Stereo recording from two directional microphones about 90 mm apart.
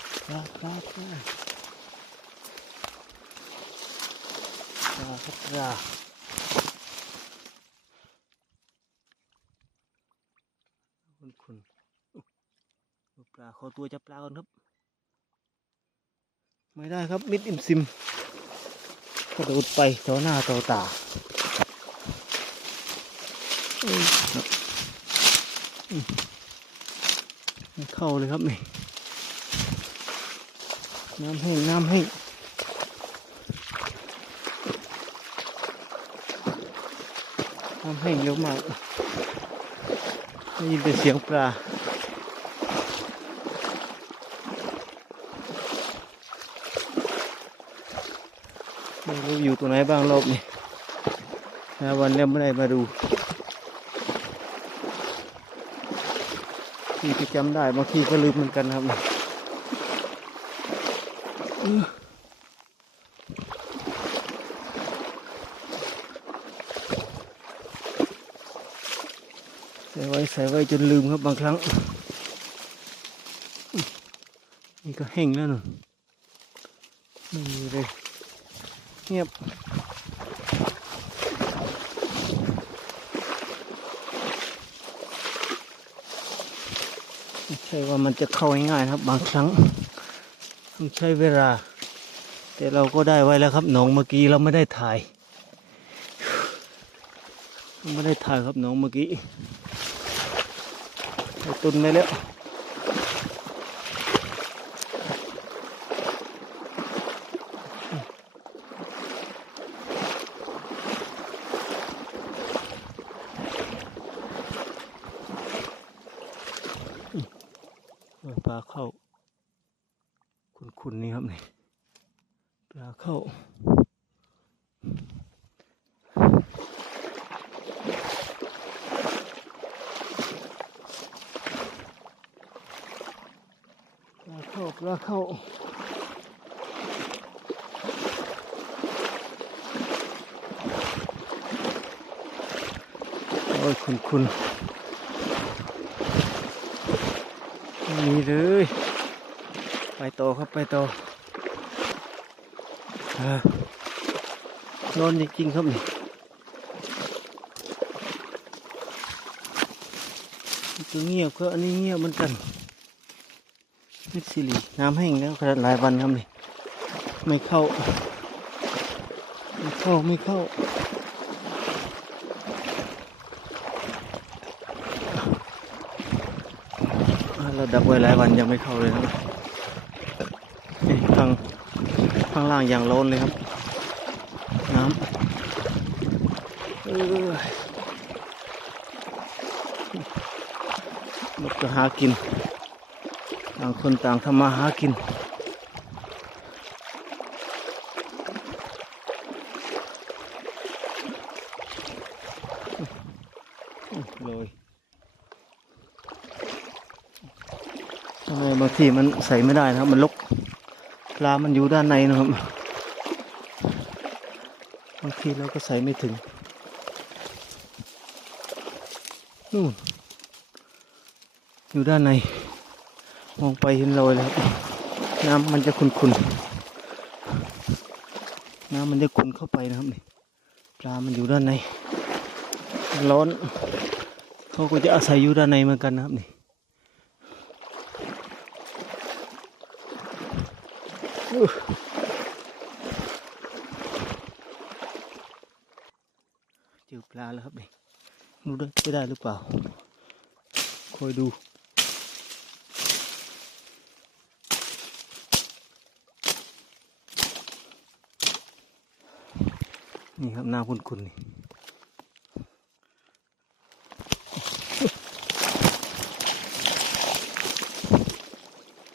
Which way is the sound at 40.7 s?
10° right (ahead or behind).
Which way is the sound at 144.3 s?
Centre (ahead or behind).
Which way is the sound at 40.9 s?
5° left (ahead or behind).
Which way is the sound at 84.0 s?
15° left (ahead or behind).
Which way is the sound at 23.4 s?
15° left (ahead or behind).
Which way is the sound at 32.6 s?
35° left (ahead or behind).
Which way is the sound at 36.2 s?
40° left (ahead or behind).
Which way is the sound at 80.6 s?
30° left (ahead or behind).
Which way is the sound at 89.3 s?
60° right (ahead or behind).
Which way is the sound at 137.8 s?
10° left (ahead or behind).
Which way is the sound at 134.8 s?
45° left (ahead or behind).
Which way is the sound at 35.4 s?
55° left (ahead or behind).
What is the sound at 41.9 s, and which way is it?
Boat, 20° left (ahead or behind).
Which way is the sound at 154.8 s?
Centre (ahead or behind).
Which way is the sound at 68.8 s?
25° left (ahead or behind).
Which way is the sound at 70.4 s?
40° right (ahead or behind).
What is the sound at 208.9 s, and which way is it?
Speech, 5° left (ahead or behind).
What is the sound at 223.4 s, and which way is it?
Speech, 60° right (ahead or behind).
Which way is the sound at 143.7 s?
20° left (ahead or behind).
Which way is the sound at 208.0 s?
55° left (ahead or behind).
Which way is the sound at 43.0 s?
30° left (ahead or behind).